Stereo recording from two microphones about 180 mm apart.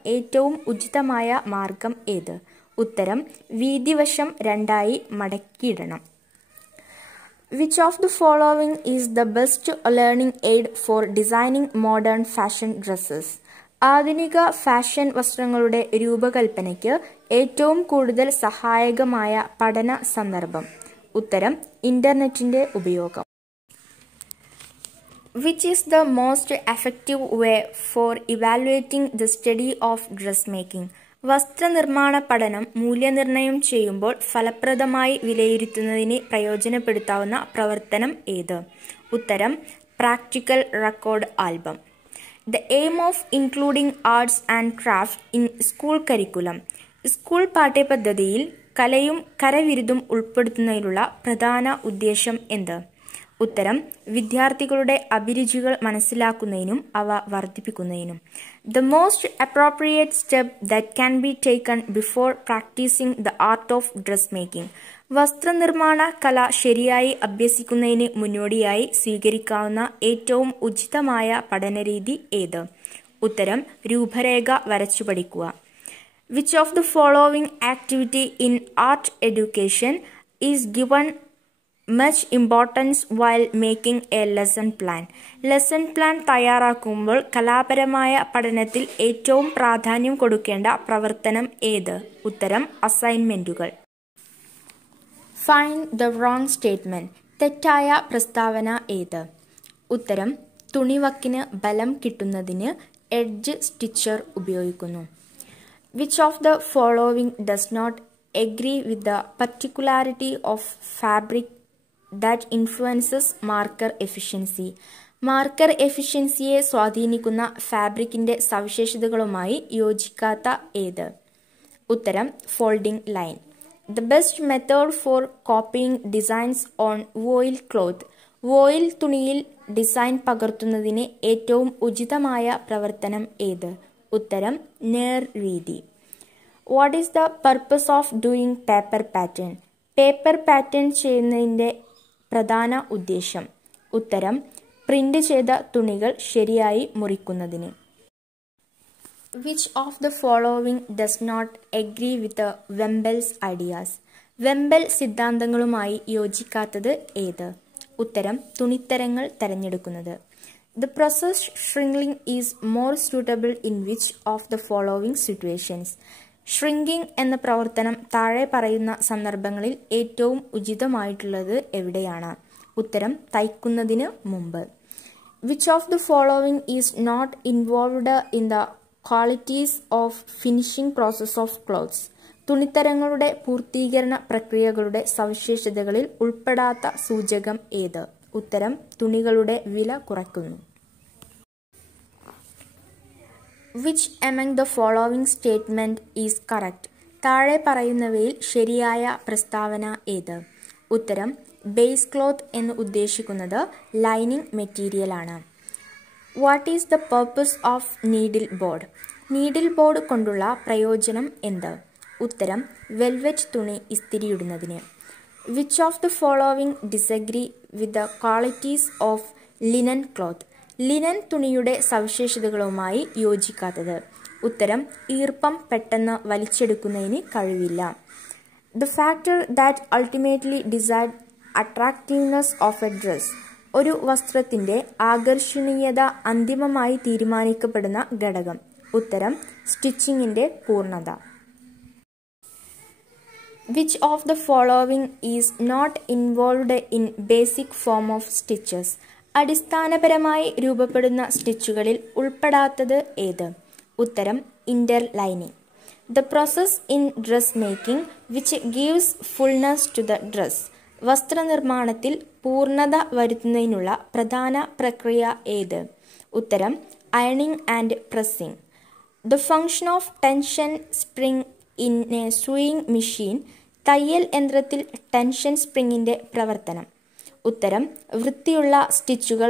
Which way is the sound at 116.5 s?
5° left (ahead or behind).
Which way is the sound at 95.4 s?
10° left (ahead or behind).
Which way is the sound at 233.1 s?
20° left (ahead or behind).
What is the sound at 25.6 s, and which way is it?
A woman's voice, 5° left (ahead or behind).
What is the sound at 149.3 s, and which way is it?
A woman's voice, 25° left (ahead or behind).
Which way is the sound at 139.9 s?
10° left (ahead or behind).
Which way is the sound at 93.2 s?
10° left (ahead or behind).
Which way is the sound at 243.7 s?
5° left (ahead or behind).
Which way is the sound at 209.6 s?
Centre (ahead or behind).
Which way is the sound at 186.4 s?
15° left (ahead or behind).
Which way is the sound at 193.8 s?
Centre (ahead or behind).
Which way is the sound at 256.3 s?
5° left (ahead or behind).